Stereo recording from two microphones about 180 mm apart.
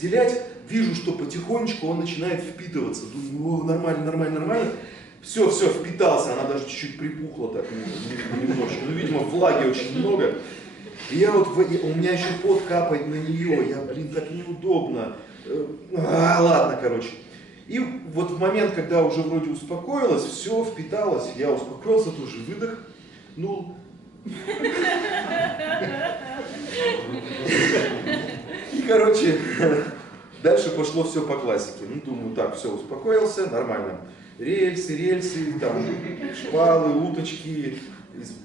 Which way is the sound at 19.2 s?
10° left (ahead or behind).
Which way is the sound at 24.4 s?
10° left (ahead or behind).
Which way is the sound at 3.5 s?
20° left (ahead or behind).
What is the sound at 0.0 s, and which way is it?
A man's voice, 10° left (ahead or behind).